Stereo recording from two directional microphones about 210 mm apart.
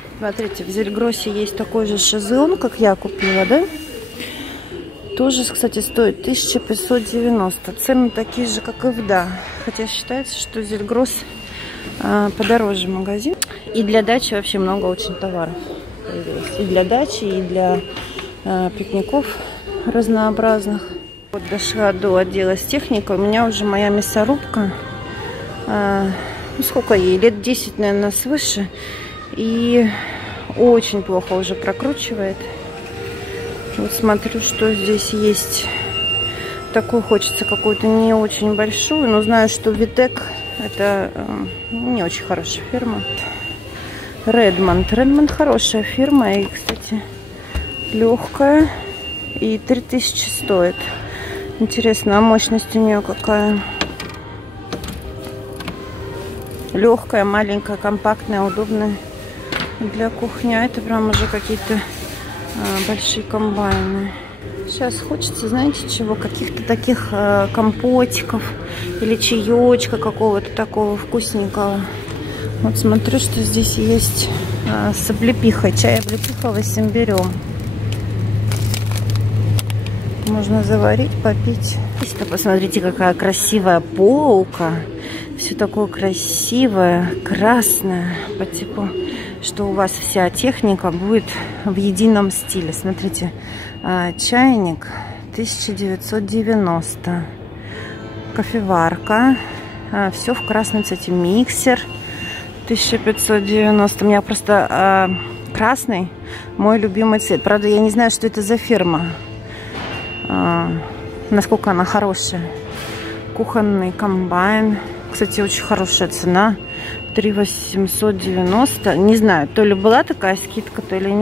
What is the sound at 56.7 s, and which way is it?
Speech, 10° left (ahead or behind).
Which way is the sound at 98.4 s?
15° left (ahead or behind).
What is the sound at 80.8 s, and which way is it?
A woman's voice, 15° left (ahead or behind).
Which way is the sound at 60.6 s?
5° left (ahead or behind).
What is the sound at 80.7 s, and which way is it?
Speech, 15° left (ahead or behind).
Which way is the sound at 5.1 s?
20° left (ahead or behind).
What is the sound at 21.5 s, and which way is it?
A woman's voice, 5° left (ahead or behind).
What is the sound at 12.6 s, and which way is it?
A woman's voice, 5° left (ahead or behind).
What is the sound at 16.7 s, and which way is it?
Speech, 25° left (ahead or behind).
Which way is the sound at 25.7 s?
5° left (ahead or behind).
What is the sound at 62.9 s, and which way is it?
Speech, 5° left (ahead or behind).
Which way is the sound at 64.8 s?
20° left (ahead or behind).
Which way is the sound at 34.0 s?
5° left (ahead or behind).